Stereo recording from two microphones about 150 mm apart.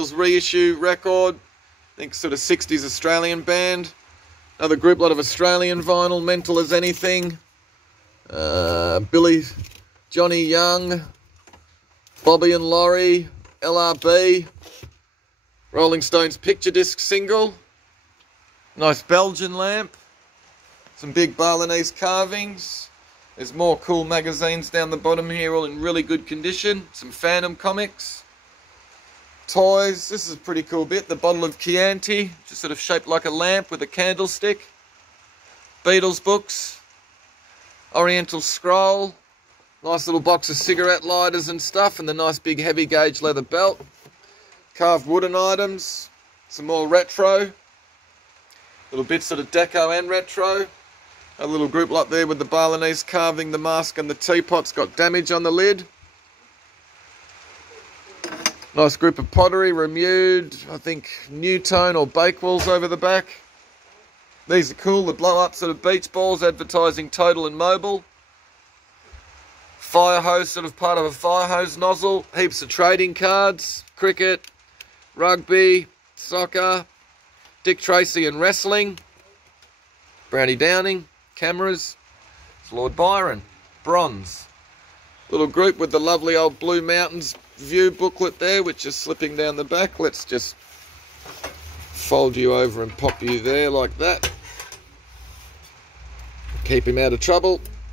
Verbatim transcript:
reissue record, I think sort of sixties Australian band. Another group, lot of Australian vinyl, Mental as Anything, uh, Billy, Johnny Young, Bobby and Laurie, L R B, Rolling Stones picture disc single, nice Belgian lamp, some big Balinese carvings. There's more cool magazines down the bottom here, all in really good condition. Some Phantom comics. Toys. This is a pretty cool bit. The bottle of Chianti, just sort of shaped like a lamp with a candlestick. Beatles books. Oriental Scroll. Nice little box of cigarette lighters and stuff, and the nice big heavy gauge leather belt. Carved wooden items. Some more retro. Little bits sort of deco and retro. A little group lot there with the Balinese carving, the mask and the teapot's got damage on the lid. Nice group of pottery, Remude, I think Newtone or Bakewells over the back. These are cool, the blow-up sort of beach balls advertising Total and Mobile. Fire hose, sort of part of a fire hose nozzle. Heaps of trading cards, cricket, rugby, soccer, Dick Tracy and wrestling. Brownie Downing. Cameras, it's Lord Byron, bronze. Little group with the lovely old Blue Mountains view booklet there, which is slipping down the back. Let's just fold you over and pop you there like that. Keep him out of trouble.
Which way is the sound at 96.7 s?
50° left (ahead or behind).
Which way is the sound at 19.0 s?
10° right (ahead or behind).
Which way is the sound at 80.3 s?
25° left (ahead or behind).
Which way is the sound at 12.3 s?
30° left (ahead or behind).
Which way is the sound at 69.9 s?
10° left (ahead or behind).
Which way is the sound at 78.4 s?
30° left (ahead or behind).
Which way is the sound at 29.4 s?
20° left (ahead or behind).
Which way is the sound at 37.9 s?
10° left (ahead or behind).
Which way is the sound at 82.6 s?
15° left (ahead or behind).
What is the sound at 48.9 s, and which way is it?
Speech, 5° right (ahead or behind).